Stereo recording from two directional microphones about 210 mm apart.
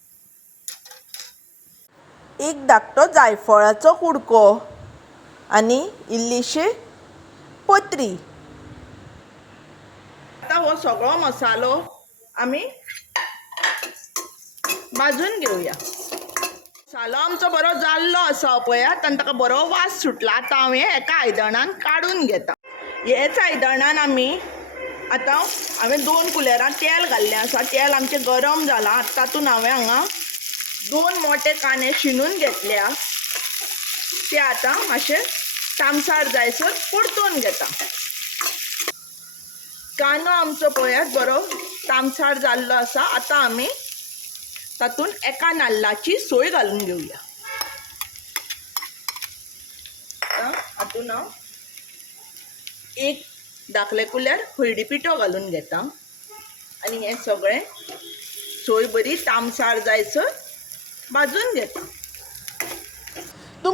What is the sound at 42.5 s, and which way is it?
Speech, 45° left (ahead or behind).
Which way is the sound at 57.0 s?
45° left (ahead or behind).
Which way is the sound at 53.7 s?
45° left (ahead or behind).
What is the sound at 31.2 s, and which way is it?
Speech, 50° left (ahead or behind).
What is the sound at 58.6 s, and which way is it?
Speech, 50° left (ahead or behind).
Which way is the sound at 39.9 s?
45° left (ahead or behind).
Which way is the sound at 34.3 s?
50° left (ahead or behind).